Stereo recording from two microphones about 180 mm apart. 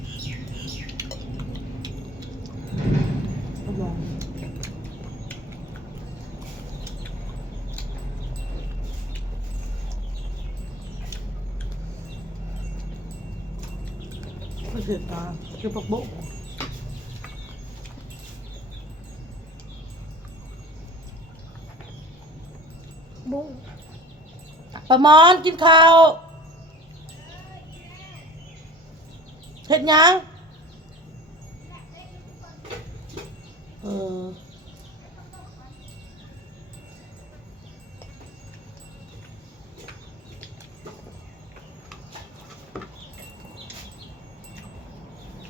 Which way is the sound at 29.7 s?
20° right (ahead or behind).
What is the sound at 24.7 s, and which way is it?
Speech, 25° right (ahead or behind).